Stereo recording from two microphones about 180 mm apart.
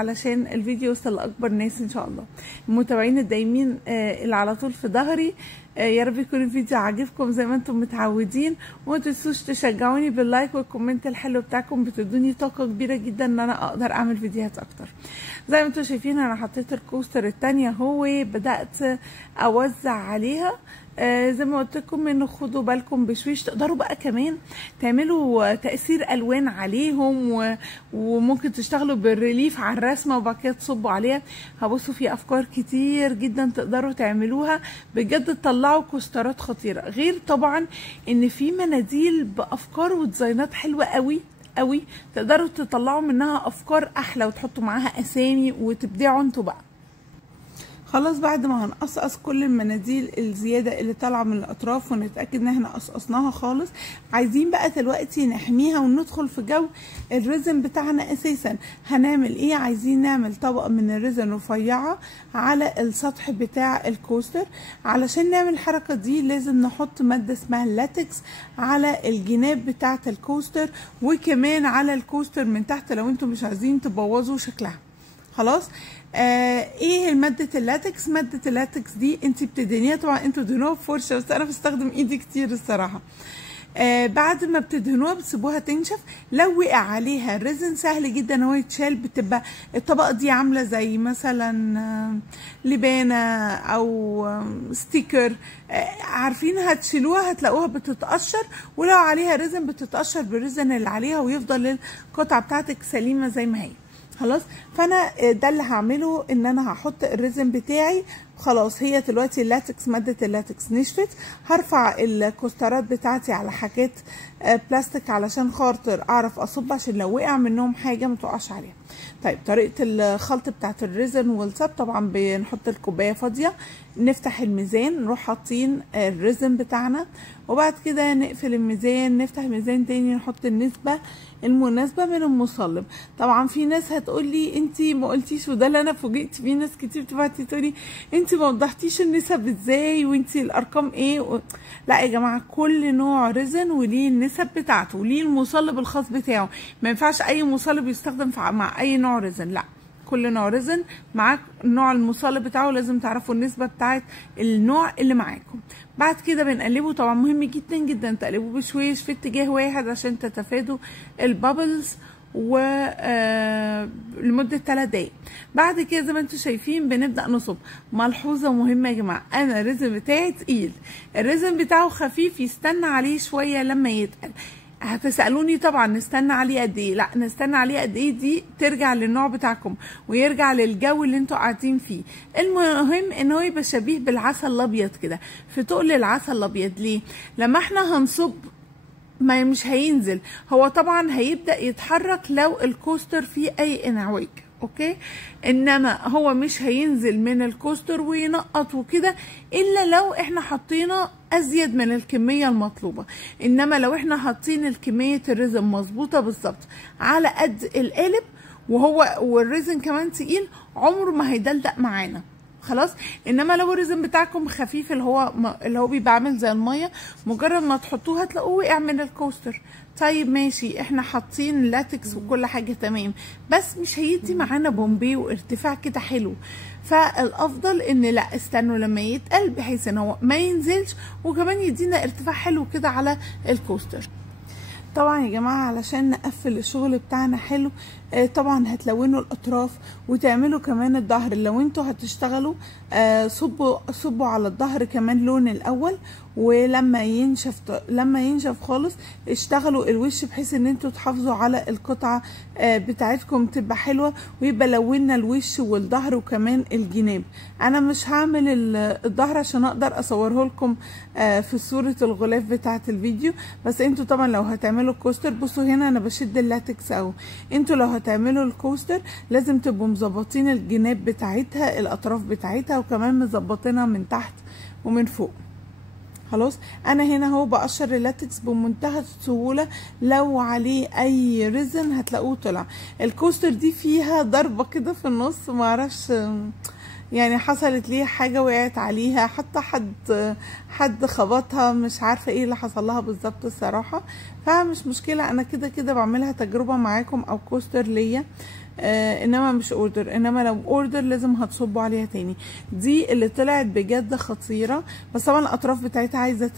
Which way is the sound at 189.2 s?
15° left (ahead or behind).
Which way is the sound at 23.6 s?
5° left (ahead or behind).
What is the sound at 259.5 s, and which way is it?
A woman's voice, 15° left (ahead or behind).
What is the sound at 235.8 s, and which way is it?
A woman's voice, 15° left (ahead or behind).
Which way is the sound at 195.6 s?
15° left (ahead or behind).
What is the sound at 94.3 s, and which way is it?
Speech, 15° left (ahead or behind).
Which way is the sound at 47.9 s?
15° left (ahead or behind).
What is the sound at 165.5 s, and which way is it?
A woman's voice, 10° left (ahead or behind).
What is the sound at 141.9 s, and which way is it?
Speech, 10° left (ahead or behind).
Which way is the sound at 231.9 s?
15° left (ahead or behind).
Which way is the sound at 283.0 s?
15° left (ahead or behind).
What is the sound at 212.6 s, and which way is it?
A woman's voice, 15° left (ahead or behind).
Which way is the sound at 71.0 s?
15° left (ahead or behind).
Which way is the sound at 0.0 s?
10° left (ahead or behind).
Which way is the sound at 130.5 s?
20° left (ahead or behind).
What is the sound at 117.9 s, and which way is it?
Speech, 15° left (ahead or behind).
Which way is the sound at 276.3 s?
20° left (ahead or behind).